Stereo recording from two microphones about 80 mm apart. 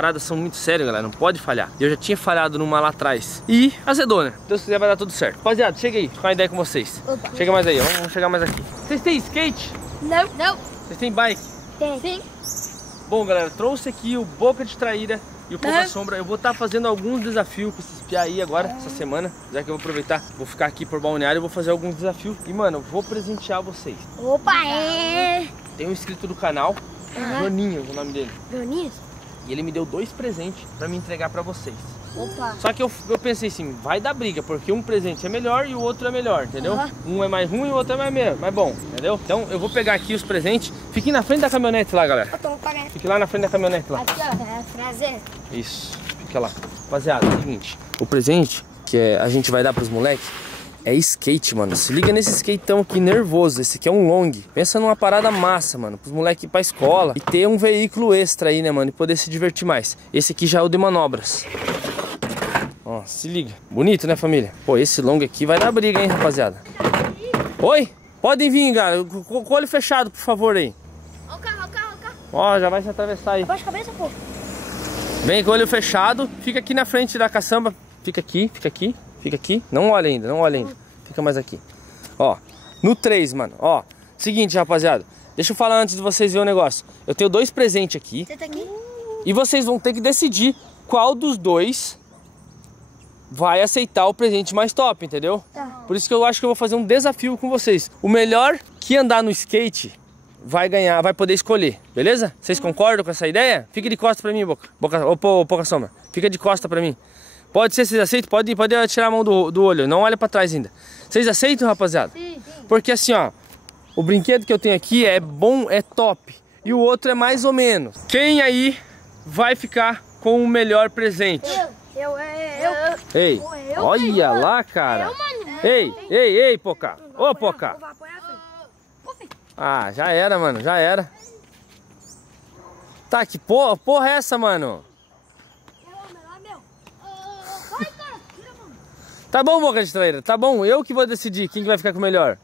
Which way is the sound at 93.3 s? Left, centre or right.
Left.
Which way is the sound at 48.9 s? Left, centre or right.
Left.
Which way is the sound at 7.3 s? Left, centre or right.
Centre.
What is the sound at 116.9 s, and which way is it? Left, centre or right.
Speech, right.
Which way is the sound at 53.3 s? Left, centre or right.
Left.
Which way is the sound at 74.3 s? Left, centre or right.
Left.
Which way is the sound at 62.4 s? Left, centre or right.
Centre.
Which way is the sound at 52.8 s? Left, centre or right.
Centre.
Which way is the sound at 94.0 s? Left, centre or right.
Centre.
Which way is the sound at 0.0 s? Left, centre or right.
Centre.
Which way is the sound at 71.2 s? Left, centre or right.
Right.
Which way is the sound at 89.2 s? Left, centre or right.
Left.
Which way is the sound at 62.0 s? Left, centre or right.
Right.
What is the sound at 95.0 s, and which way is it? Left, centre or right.
Speech, left.